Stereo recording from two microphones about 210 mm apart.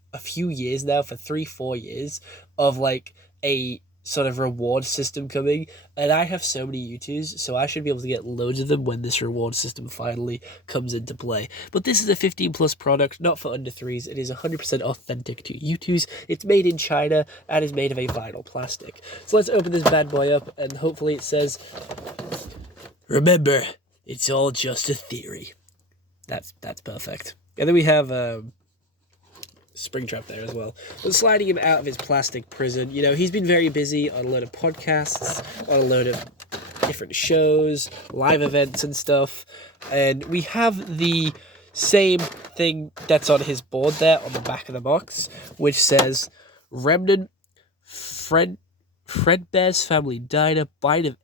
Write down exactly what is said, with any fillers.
a few years now, for three, four years, of like a sort of reward system coming, and I have so many U-twos, so I should be able to get loads of them when this reward system finally comes into play. But this is a fifteen plus product, not for under threes. It is one hundred percent authentic to U-twos. It's made in China and is made of a vinyl plastic. So let's open this bad boy up, and hopefully it says, remember, it's all just a theory. That's that's perfect. And then we have um, Springtrap there as well. But sliding him out of his plastic prison, you know, he's been very busy on a load of podcasts, on a load of different shows, live events and stuff. And we have the same thing that's on his board there on the back of the box, which says, Remnant, Fred, Fredbear's Family Diner, Bite of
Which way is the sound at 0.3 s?
15° left (ahead or behind).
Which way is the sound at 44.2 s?
20° left (ahead or behind).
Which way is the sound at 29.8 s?
30° left (ahead or behind).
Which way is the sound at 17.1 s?
10° left (ahead or behind).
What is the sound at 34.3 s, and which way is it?
Speech, 50° left (ahead or behind).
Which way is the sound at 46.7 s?
25° left (ahead or behind).